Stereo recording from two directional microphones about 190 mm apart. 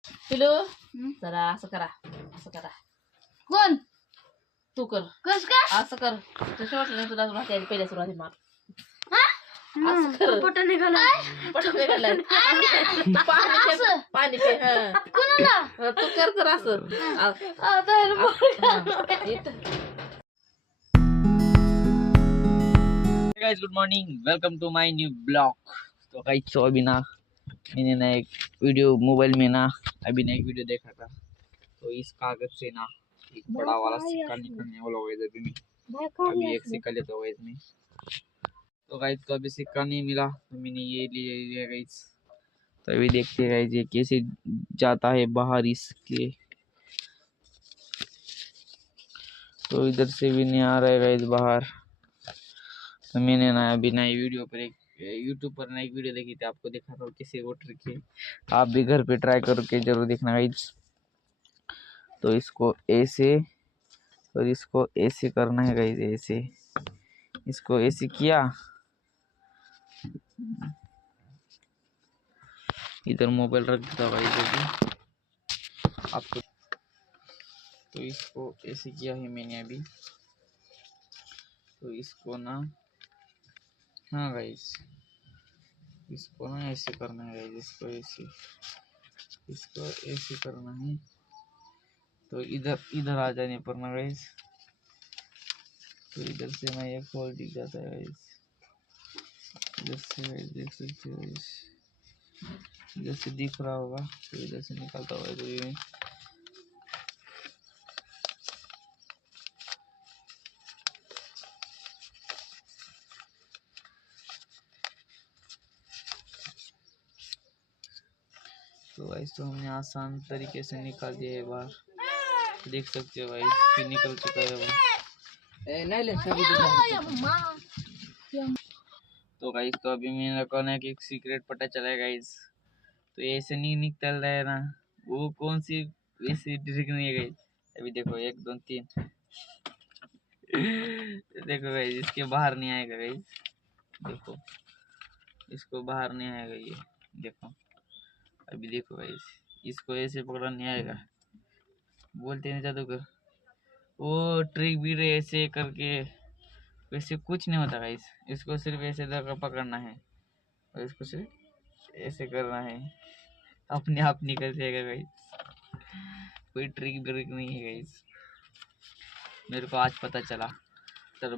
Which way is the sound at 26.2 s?
55° left (ahead or behind).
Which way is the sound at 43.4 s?
10° left (ahead or behind).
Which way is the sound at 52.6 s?
Centre (ahead or behind).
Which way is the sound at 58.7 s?
15° left (ahead or behind).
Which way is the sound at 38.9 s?
20° left (ahead or behind).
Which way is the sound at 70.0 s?
35° left (ahead or behind).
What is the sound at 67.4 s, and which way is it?
Speech, 30° left (ahead or behind).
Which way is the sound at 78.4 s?
5° left (ahead or behind).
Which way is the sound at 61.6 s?
10° left (ahead or behind).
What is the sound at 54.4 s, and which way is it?
Speech, 20° left (ahead or behind).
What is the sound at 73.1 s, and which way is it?
Speech, 65° left (ahead or behind).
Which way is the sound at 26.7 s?
35° left (ahead or behind).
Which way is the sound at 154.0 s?
15° right (ahead or behind).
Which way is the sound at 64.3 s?
10° left (ahead or behind).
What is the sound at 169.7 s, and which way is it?
Speech, centre (ahead or behind).